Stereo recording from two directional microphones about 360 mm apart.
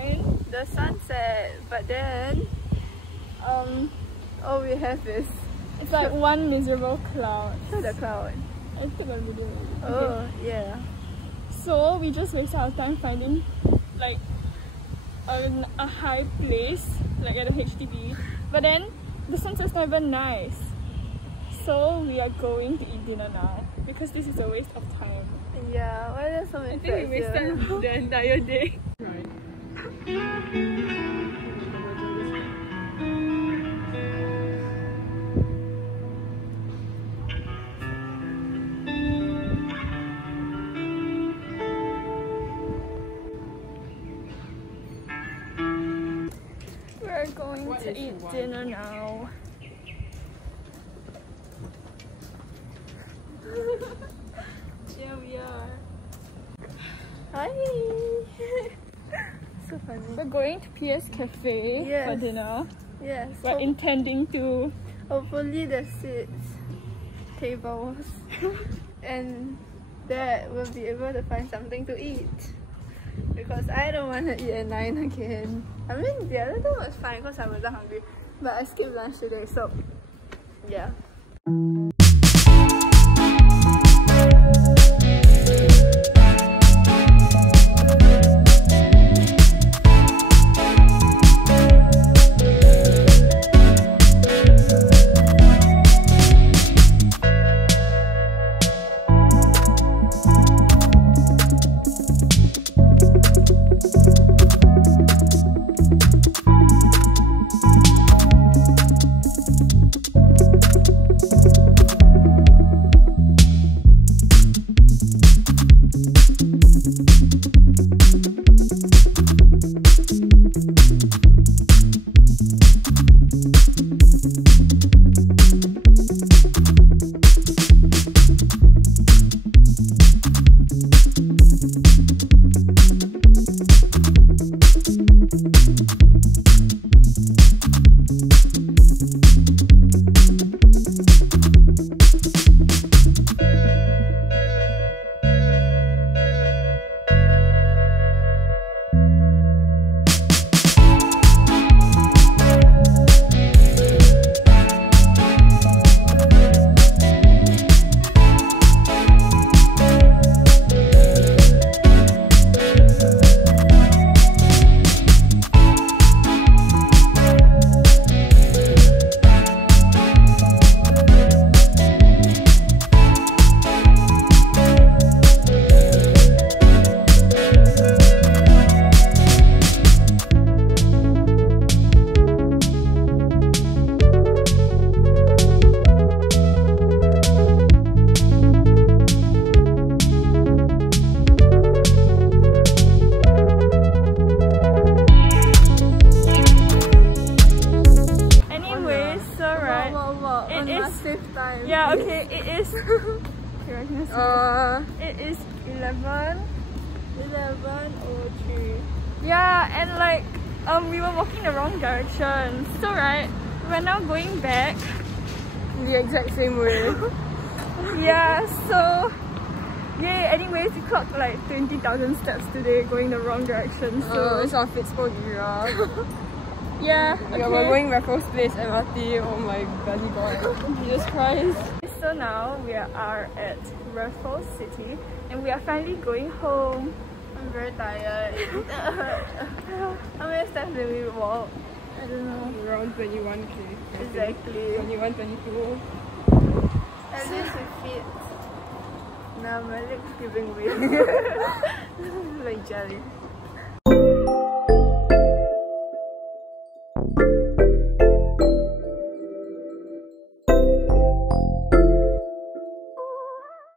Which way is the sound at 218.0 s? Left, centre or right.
Centre.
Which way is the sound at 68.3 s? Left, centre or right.
Centre.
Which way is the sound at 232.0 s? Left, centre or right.
Centre.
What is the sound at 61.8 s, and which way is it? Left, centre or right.
Speech, centre.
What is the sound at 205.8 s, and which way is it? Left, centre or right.
Speech, centre.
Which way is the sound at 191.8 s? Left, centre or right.
Centre.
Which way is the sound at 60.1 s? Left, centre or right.
Centre.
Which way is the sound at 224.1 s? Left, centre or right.
Centre.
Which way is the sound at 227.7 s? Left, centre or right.
Centre.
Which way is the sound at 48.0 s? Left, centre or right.
Centre.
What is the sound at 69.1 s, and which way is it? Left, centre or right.
Speech, centre.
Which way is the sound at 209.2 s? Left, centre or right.
Centre.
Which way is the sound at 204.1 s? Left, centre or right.
Centre.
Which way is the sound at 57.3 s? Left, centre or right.
Centre.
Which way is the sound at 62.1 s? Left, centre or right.
Centre.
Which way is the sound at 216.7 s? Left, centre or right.
Centre.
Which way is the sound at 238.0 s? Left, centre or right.
Centre.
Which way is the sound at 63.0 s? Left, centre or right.
Centre.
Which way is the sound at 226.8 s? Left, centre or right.
Centre.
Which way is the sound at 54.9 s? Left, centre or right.
Centre.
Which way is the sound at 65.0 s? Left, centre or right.
Centre.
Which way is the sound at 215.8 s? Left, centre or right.
Centre.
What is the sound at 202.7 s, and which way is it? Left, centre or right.
Vehicle, centre.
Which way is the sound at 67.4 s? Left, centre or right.
Centre.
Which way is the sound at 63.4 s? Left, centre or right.
Centre.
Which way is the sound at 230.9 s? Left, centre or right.
Centre.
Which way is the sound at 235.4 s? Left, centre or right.
Centre.